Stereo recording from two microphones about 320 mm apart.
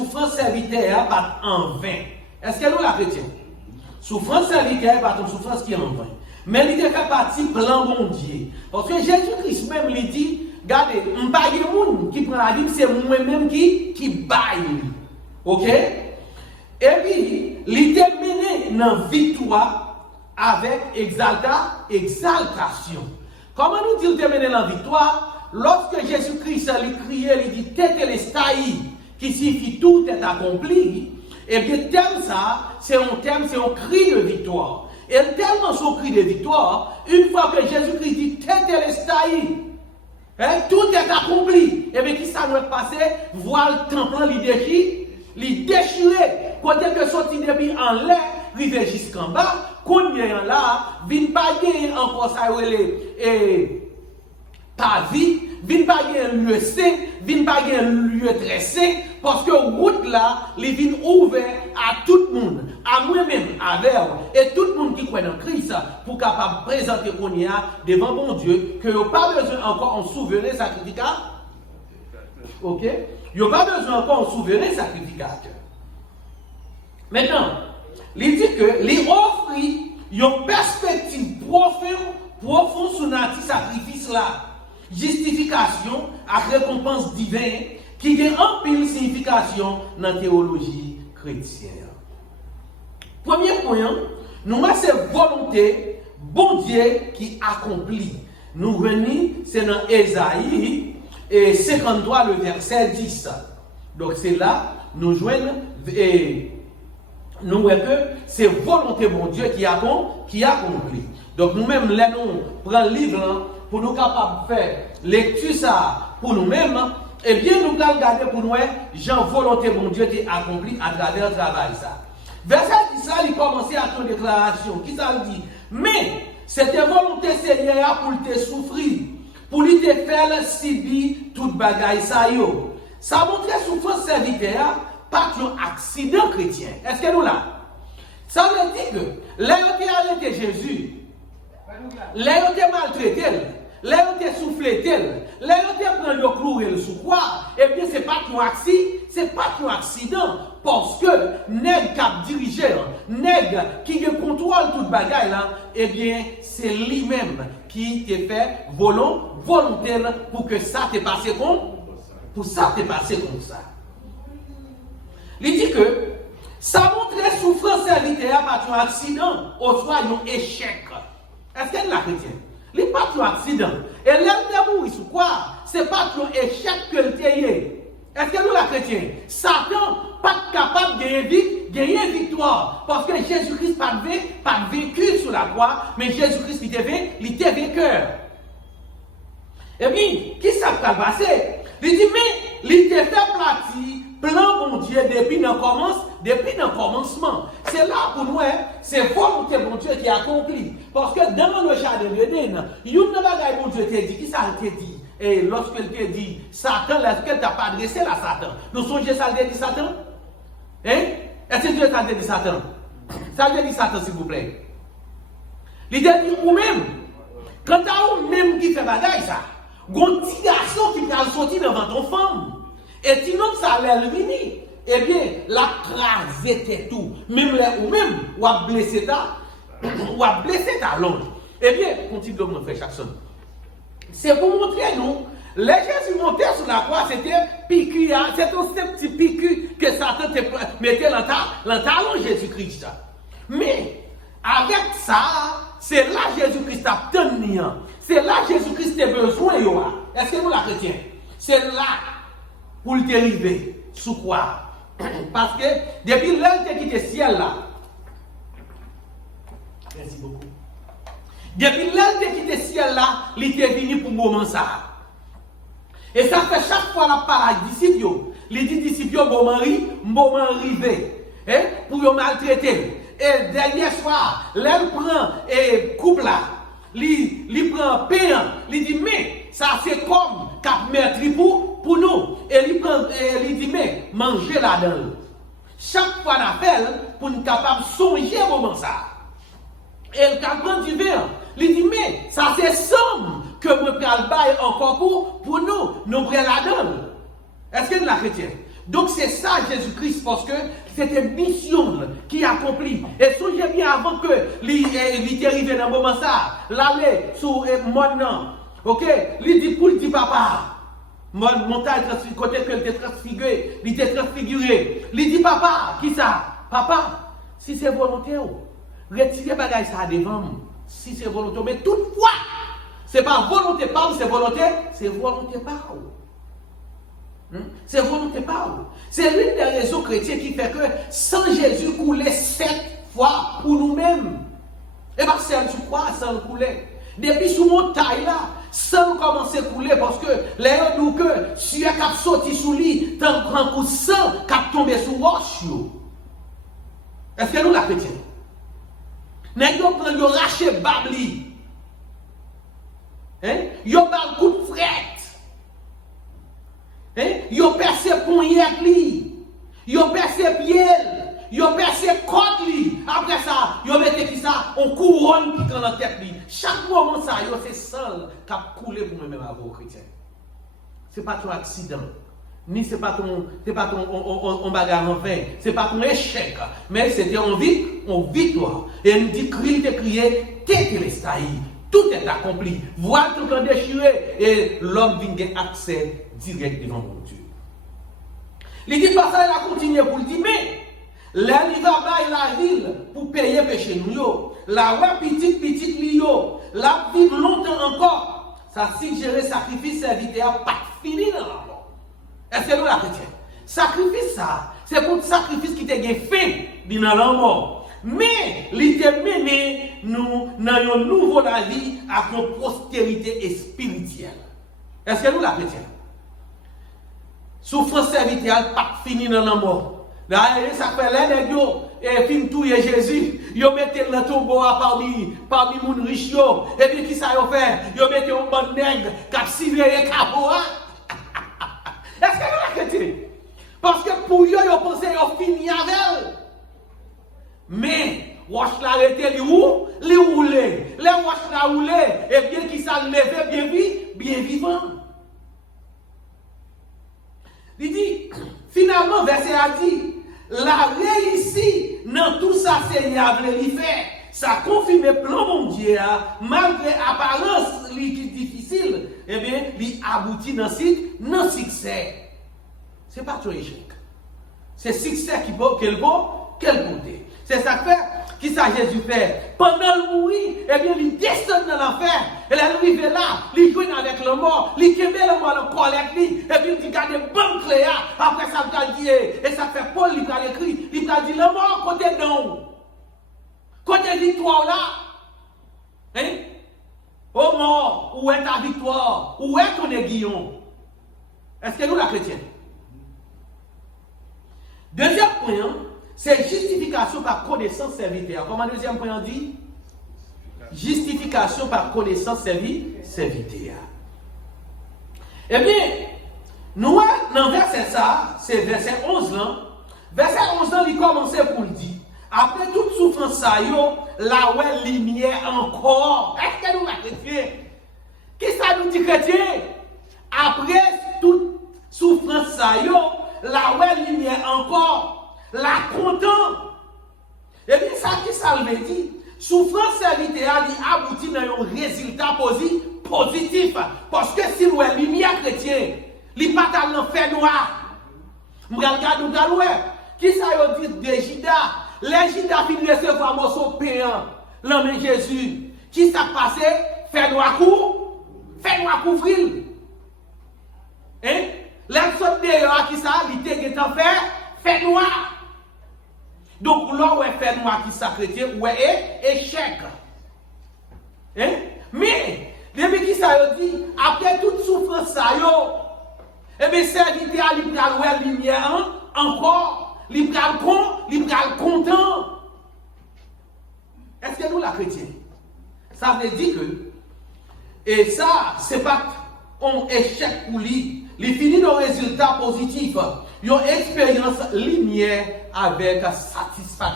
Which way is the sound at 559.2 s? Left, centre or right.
Centre.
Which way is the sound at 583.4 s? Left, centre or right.
Centre.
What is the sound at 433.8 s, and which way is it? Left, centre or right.
A man's voice, centre.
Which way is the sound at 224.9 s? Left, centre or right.
Centre.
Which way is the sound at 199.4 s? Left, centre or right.
Centre.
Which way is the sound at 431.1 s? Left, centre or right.
Centre.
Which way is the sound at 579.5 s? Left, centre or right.
Centre.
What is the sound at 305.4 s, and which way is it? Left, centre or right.
A man's voice, centre.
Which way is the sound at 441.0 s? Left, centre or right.
Centre.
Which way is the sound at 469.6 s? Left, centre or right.
Centre.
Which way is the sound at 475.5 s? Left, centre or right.
Centre.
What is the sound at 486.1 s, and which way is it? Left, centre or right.
Speech, centre.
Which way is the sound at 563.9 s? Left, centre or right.
Centre.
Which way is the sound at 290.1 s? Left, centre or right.
Centre.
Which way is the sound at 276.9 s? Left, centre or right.
Centre.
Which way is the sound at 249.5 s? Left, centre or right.
Centre.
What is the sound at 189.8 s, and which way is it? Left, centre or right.
Speech, centre.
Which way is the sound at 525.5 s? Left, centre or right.
Centre.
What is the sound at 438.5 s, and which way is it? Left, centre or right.
A man's voice, centre.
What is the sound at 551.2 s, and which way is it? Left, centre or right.
Speech, centre.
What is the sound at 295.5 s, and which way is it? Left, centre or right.
A woman's voice, centre.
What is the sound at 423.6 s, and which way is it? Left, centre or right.
A man's voice, centre.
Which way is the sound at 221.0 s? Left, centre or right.
Centre.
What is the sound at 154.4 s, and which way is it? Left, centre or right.
A man's voice, centre.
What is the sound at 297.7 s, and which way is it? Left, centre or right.
A woman's voice, centre.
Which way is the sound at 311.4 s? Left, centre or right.
Centre.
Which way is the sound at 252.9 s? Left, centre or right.
Centre.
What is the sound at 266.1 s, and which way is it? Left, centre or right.
A man's voice, centre.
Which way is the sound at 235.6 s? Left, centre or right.
Centre.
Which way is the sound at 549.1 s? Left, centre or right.
Centre.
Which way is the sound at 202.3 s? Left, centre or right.
Centre.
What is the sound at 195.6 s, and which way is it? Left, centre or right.
Speech, centre.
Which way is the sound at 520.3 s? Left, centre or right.
Centre.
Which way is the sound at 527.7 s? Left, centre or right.
Centre.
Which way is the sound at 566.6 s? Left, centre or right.
Centre.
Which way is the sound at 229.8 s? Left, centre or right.
Centre.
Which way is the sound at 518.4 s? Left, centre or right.
Centre.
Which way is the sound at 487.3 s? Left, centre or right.
Centre.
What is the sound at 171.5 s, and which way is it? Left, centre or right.
A man's voice, centre.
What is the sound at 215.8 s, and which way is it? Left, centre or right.
A man's voice, centre.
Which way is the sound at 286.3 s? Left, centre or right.
Centre.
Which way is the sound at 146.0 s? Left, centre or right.
Centre.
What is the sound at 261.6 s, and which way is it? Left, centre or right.
A man's voice, centre.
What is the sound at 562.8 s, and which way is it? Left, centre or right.
Speech, centre.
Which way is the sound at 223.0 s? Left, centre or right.
Centre.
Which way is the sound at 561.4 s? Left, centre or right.
Centre.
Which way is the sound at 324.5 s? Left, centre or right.
Centre.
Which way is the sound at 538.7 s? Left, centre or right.
Centre.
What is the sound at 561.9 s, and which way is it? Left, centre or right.
Chuckle, centre.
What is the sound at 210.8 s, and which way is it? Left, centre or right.
Speech, centre.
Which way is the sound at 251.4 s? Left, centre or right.
Centre.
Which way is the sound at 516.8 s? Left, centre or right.
Centre.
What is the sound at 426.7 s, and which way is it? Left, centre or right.
A man's voice, centre.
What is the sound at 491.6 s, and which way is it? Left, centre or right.
Speech, centre.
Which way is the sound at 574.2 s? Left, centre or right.
Centre.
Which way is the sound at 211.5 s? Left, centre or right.
Centre.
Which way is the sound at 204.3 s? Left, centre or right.
Centre.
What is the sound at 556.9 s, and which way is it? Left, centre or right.
Speech, centre.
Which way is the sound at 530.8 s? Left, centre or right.
Centre.